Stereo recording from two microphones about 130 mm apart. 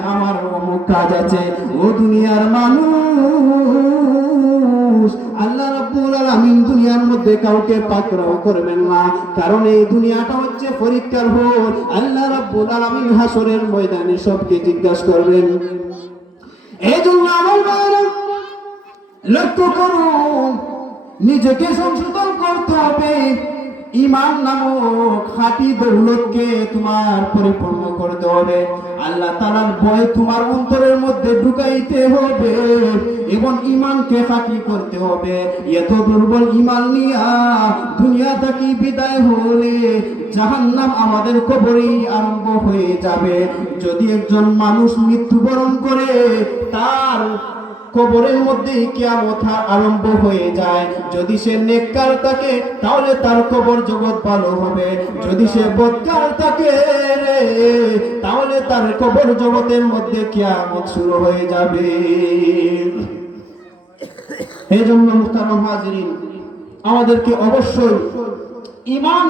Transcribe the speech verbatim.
আমার অমুক কাজ আছে। ও দুনিয়ার মানুষ, আল্লাহ রাব্বুল আলামিন দুনিয়ার মধ্যে কাউকে পাকড়াও করবেন না, কারণ এই দুনিয়াটা হচ্ছে পরীক্ষার হল। আল্লাহ রাব্বুল আলামিন হাসরের ময়দানে সবকে জিজ্ঞাসা করবেন। এই জন্য আমার ভাইরা লক্ষ্য করুন, নিজেকে সংশোধন করতে হবে। ঈমান নামক খাঁটি দৌলতকে তোমার পরিপূর্ণ করতে হবে। আল্লাহ তাআলার ভয় তোমার অন্তরের মধ্যে ঢুকাইতে হবে এবং ঈমানকে খাঁটি করতে হবে। এত দুর্বল ঈমান নিয়া দুনিয়া থেকে বিদায় হলে জাহান্নাম আমাদের কবরেই আরম্ভ হয়ে যাবে। যদি একজন মানুষ মৃত্যুবরণ করে, তার কবরের মধ্যে কিয়ামত আরম্ভ হয়ে যায়। যদি সে নেককার থাকে তাহলে তার কবর জগৎ ভালো হবে, যদি সে বদকার থাকে তাহলে তার কবর জগতের মধ্যে কিয়ামত শুরু হয়ে যাবে। এই জন্য মুহতারাম হাজিরিন, আমাদেরকে অবশ্যই ঈমান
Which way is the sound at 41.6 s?
15° left (ahead or behind).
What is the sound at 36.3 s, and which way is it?
Music, 15° left (ahead or behind).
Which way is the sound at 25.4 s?
15° left (ahead or behind).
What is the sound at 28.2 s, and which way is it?
Music, 15° left (ahead or behind).